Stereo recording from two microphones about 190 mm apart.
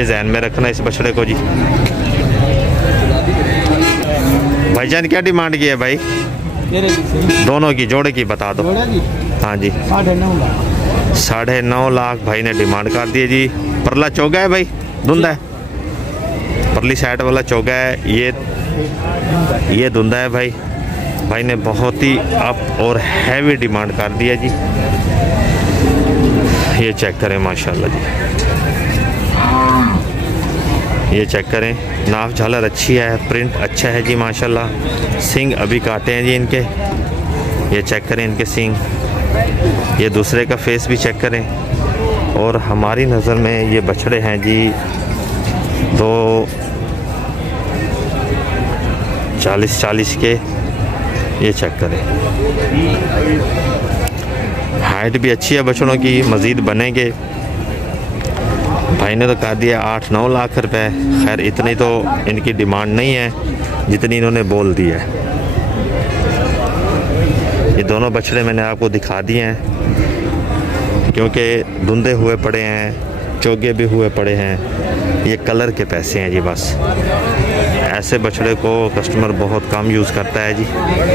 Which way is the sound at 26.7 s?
5° right (ahead or behind).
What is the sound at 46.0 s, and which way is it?
Speech, 10° left (ahead or behind).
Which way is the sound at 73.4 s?
30° right (ahead or behind).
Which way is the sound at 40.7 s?
5° left (ahead or behind).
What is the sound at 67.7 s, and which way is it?
Speech, 10° right (ahead or behind).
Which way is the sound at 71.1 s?
5° right (ahead or behind).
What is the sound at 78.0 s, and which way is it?
Speech, 5° right (ahead or behind).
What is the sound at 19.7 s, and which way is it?
Speech, 15° right (ahead or behind).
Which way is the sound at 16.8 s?
Centre (ahead or behind).